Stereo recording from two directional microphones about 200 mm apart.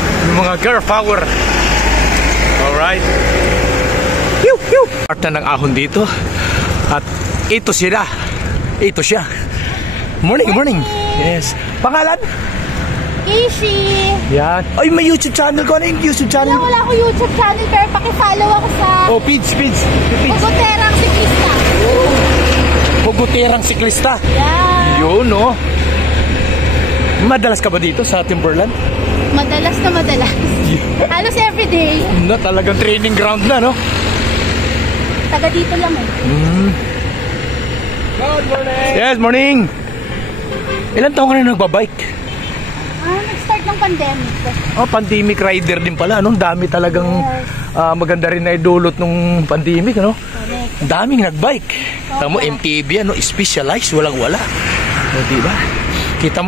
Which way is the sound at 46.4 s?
10° right (ahead or behind).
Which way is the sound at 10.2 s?
15° left (ahead or behind).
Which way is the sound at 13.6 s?
60° right (ahead or behind).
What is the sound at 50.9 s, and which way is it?
Speech, 10° left (ahead or behind).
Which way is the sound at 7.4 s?
Centre (ahead or behind).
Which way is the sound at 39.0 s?
Centre (ahead or behind).